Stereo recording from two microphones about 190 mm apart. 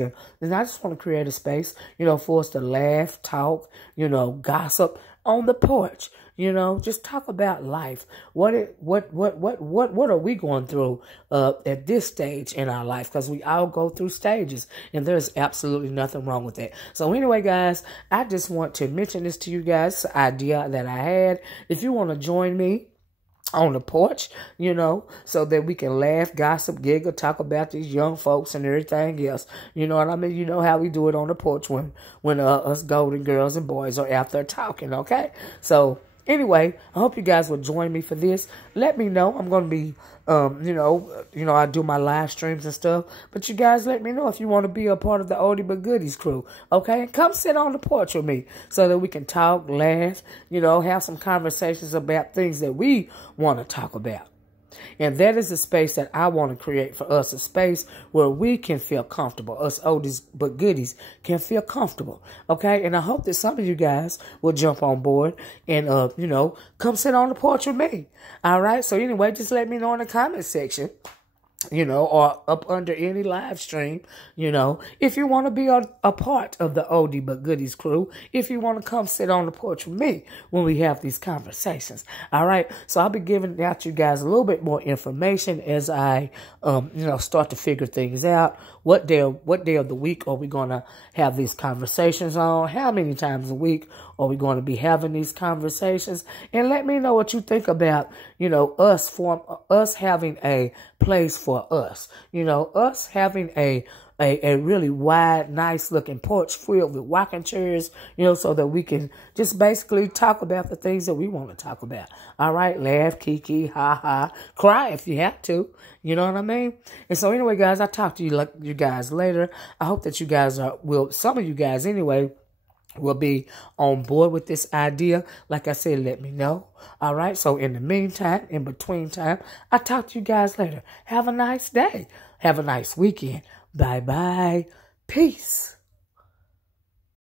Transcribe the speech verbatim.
And I just want to create a space, you know, for us to laugh, talk, you know, gossip on the porch. You know, just talk about life. What it, what, what, what, what, what are we going through uh, at this stage in our life? Because we all go through stages, and there's absolutely nothing wrong with that. So anyway, guys, I just want to mention this to you guys, the idea that I had. If you want to join me on the porch, you know, so that we can laugh, gossip, giggle, talk about these young folks and everything else. You know what I mean? You know how we do it on the porch when, when uh, us golden girls and boys are out there talking, okay? So anyway, I hope you guys will join me for this. Let me know. I'm going to be, um, you know, you know, I do my live streams and stuff. But you guys let me know if you want to be a part of the Oldie But Goodies crew, okay? And come sit on the porch with me so that we can talk, laugh, you know, have some conversations about things that we want to talk about. And that is the space that I want to create for us, a space where we can feel comfortable. Us oldies but goodies can feel comfortable, okay? And I hope that some of you guys will jump on board and, uh, you know, come sit on the porch with me, all right? So anyway, just let me know in the comment section, you know, or up under any live stream, you know, if you want to be a, a part of the Oldie But Goodies crew, if you want to come sit on the porch with me when we have these conversations. All right. So I'll be giving out you guys a little bit more information as I, um, you know, start to figure things out. What day, what day of the week are we going to have these conversations on? How many times a week are we going to be having these conversations? And let me know what you think about, you know, us form, us having a place for us, you know, us having a, a, a really wide, nice looking porch filled with rocking chairs, you know, so that we can just basically talk about the things that we want to talk about. All right. Laugh, kiki, ha ha, cry if you have to. You know what I mean? And so anyway, guys, I'll talk to you, like, you guys later. I hope that you guys are, will, some of you guys anyway, will be on board with this idea. Like I said, let me know. All right. So in the meantime, in between time, I'll talk to you guys later. Have a nice day. Have a nice weekend. Bye-bye. Peace.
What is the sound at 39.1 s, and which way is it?
Speech, 20° left (ahead or behind).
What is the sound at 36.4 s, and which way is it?
Speech, 5° left (ahead or behind).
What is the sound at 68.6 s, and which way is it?
Speech, centre (ahead or behind).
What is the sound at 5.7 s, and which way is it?
Speech, 10° left (ahead or behind).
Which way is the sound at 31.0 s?
25° left (ahead or behind).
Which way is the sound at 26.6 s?
20° left (ahead or behind).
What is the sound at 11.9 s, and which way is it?
Speech, centre (ahead or behind).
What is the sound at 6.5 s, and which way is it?
Speech, 30° left (ahead or behind).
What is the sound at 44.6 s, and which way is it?
Speech, 10° left (ahead or behind).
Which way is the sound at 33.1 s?
10° left (ahead or behind).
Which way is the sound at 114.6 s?
5° left (ahead or behind).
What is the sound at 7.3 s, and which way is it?
Speech, 10° left (ahead or behind).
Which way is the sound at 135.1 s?
10° right (ahead or behind).